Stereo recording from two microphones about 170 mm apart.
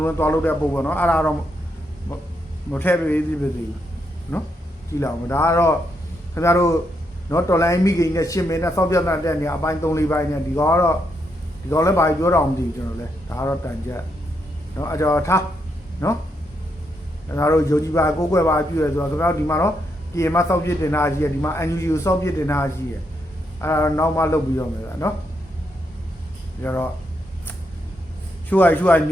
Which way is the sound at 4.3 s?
15° left (ahead or behind).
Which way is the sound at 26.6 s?
15° left (ahead or behind).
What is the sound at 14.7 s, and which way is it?
A man's voice, 15° left (ahead or behind).